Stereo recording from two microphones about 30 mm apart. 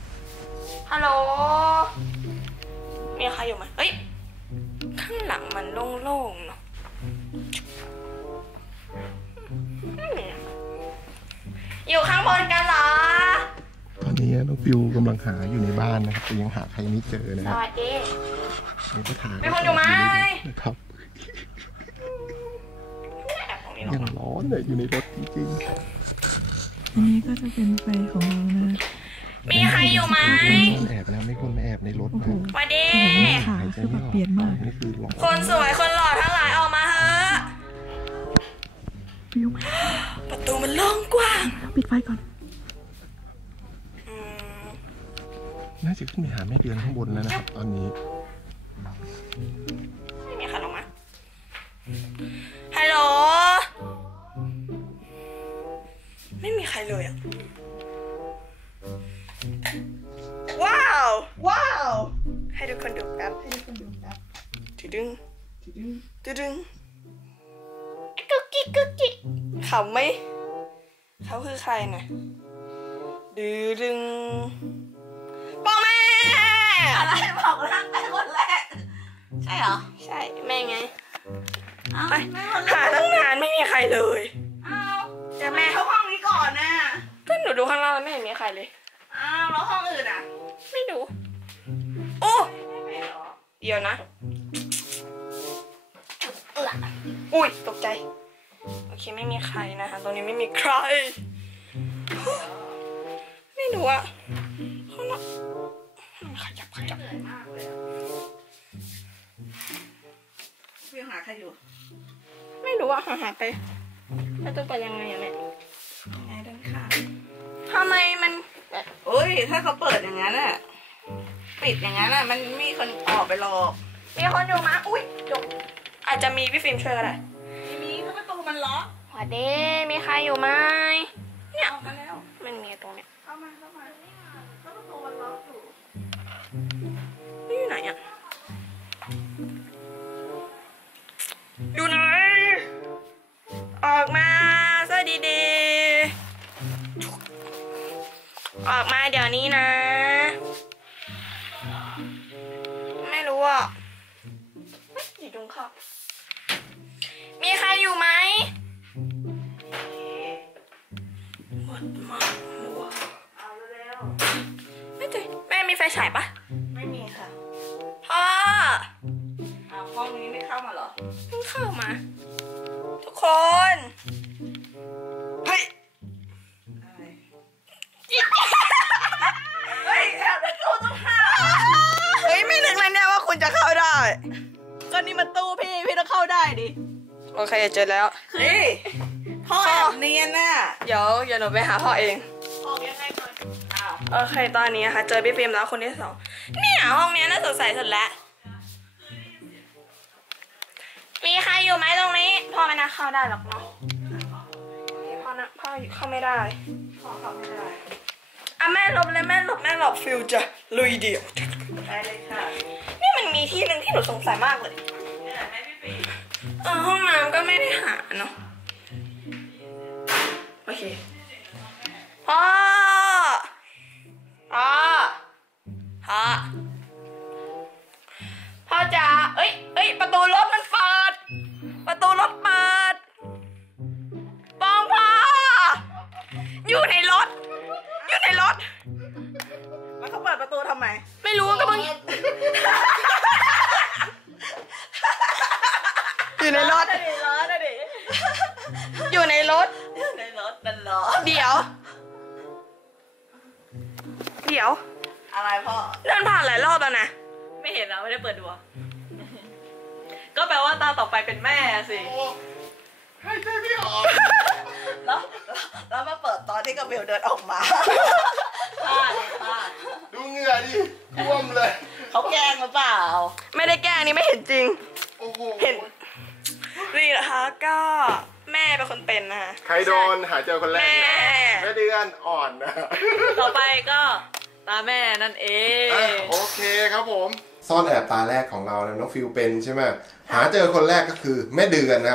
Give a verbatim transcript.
ฮัลโหลมีใครอยู่ไหมเอ้ยข้างหลังมันโล่งๆเนาะอยู่ข้างบนกันเหรอตอนนี้น้องฟิวกำลังหาอยู่ในบ้านนะครับแต่ยังหาใครไม่เจอนะครับสวัสดีเดี๋ยวก็ถามมีคนอยู่ไหมนะครับยังร้อนเลยอยู่ในรถจริงๆอันนี้ก็จะเป็นไฟของเรานะมีใครอยู่ไหมคนแอบแล้วไม่คนมาแอบในรถนะสวัสดีขาคือแบบเปลี่ยนมากคนสวยคนหล่อทั้งหลายออกมาเถอะประตูมันโล่งกว้างปิดไฟก่อนน่าจะขึ้นไปหาแม่เดือนข้างบนแล้วนะครับตอนนี้ไม่มีใครลงมาฮัลโหลไม่มีใครเลยอ่ะว้าวว้าวให้ทุกคนดูแป๊บให้ทุกคนดูแป๊บตึดึงตึดึงตึดึงกุ๊กกิ๊กกุ๊กกิ๊กเขาไหมเขาคือใครนะดื้อดึงบอกแม่อะไรบอกร่างแต่คนแรกใช่เหรอใช่แม่ไงไปหาตั้งนานไม่มีใครเลยอ้าวจะแม่เข้าห้องนี้ก่อนนะก็หนูดูข้างล่างไม่เห็นมีใครเลยอ้าวแล้วห้องอื่นอ่ะไม่ดูโอ้เดี๋ยวนะอุ้ยตกใจโอเคไม่มีใครนะคะตรงนี้ไม่มีใครไม่รู้อะเขาเนาะขยับขยับวิ่งหาใครอยู่ไม่รู้อะหาหาไปแล้วจะไปยังไงอะเนี่ยยังไงด้านข้างทำไมมันโอ้ยถ้าเขาเปิดอย่างนั้นอะปิดอย่างนั้นอะมันมีคนออกไปหรอกมีคนอยู่มาอุ้ยจบอาจจะมีพี่ฟิล์มช่วยก็ได้มีเพราะประตูมันล็อกสวัสดีมีใครอยู่ไหมเนี่ยออกมาแล้วมันมีตรงเนี้ยเข้ามาเข้ามาแล้วประตูมันล็อกอยู่นี่อยู่ไหนอ่ะอยู่ไหนออกมาซะดีๆออกมาเดี๋ยวนี้นะไม่รู้อ่ะอยู่ตรงข้างมีใครอยู่ไหมหมดมากหัวเอาเร็วไม่เจอแม่มีไฟฉายปะไม่มีค่ะพ่อเอาห้องนี้ไม่เข้ามาเหรอเพิ่งเข้ามาทุกคนเฮ้ยเฮ้ยแอบประตูต้องเข้าเฮ้ยไม่นึกเลยเนี่ยว่าคุณจะเข้าได้ก็นี่มันตู้พี่พี่ต้องเข้าได้ดิโอเคเจอแล้วเฮ้ยพ่อแอบเนียนน่ะเดี๋ยวเดี๋ยวหนูไปหาพ่อเองออกยังไงก่อนอ้าวโอเคตอนนี้ค่ะเจอพี่ฟิล์มแล้วคนที่สองเนี่ยห้องนี้น่าสดใสสุดแล้วมีใครอยู่ไหมตรงนี้พ่อไม่น่าเข้าได้หรอกเนาะพ่อนะพ่อเข้าไม่ได้พ่อเข้าไม่ได้อ่ะแม่หลบเลยแม่หลบแม่หลบฟิวจะลุยเดี่ยวได้เลยค่ะนี่มันมีที่หนึ่งที่หนูสงสัยมากเลยเออห้องน้ำก็ไม่ได้หาเนาะโอเคพ่อพ่อพ่อพ่อจ๋าเอ้ยเอ้ยประตูรถมันเปิดประตูรถเปิดปองพ่ออยู่ในรถอยู่ในรถแล้วเขาเปิดประตูทำไมไม่รู้ก็เพิ่งอยู่ในรถอยู่ในรถอยู่ในรถนั่นเหรอเดี๋ยวเดี๋ยวอะไรพ่อเดินผ่านหลายรอบแล้วนะไม่เห็นแล้วไม่ได้เปิดดูก็แปลว่าตาต่อไปเป็นแม่สิให้ใจไม่ออกแล้วแล้วมาเปิดตอนที่กระเบลเดินออกมาพลาดพลาดดูเหงื่อดิท่วมเลยเขาแกล้งหรือเปล่าไม่ได้แกล้งนี่ไม่เห็นจริงโอ้โหเห็นนี่นะคะก็แม่เป็นคนเป็นนะใครโดนหาเจอคนแรกแม่แม่เดือนอ่อนนะต่อไปก็ตาแม่นั่นเองโอเคครับผมซ่อนแอบตาแรกของเราแล้วน้องฟิวเป็นใช่ไหมหาเจอคนแรกก็คือแม่เดือนนะ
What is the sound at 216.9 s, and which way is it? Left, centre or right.
Speech, centre.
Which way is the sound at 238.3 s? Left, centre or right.
Centre.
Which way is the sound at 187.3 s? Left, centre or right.
Centre.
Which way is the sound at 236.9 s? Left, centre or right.
Centre.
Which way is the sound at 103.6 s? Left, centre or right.
Centre.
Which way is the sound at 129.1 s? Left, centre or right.
Right.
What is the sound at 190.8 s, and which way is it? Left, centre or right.
A woman's voice, centre.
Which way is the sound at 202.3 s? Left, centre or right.
Centre.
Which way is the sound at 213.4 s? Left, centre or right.
Right.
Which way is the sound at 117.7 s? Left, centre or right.
Right.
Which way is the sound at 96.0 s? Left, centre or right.
Right.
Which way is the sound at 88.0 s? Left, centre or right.
Right.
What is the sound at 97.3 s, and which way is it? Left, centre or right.
Speech, right.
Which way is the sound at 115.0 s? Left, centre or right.
Right.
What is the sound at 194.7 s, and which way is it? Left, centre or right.
A woman's voice, centre.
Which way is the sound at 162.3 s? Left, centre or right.
Centre.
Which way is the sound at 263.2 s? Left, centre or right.
Right.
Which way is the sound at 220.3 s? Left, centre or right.
Centre.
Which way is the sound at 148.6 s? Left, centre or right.
Right.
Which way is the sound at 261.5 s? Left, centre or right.
Right.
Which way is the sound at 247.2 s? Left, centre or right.
Left.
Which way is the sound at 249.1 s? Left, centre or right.
Centre.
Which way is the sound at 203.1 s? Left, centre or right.
Right.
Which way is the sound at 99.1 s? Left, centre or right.
Right.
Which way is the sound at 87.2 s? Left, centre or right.
Centre.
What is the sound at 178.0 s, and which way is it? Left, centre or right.
Children playing, centre.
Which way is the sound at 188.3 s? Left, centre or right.
Right.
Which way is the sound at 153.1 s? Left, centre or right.
Centre.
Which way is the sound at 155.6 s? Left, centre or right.
Centre.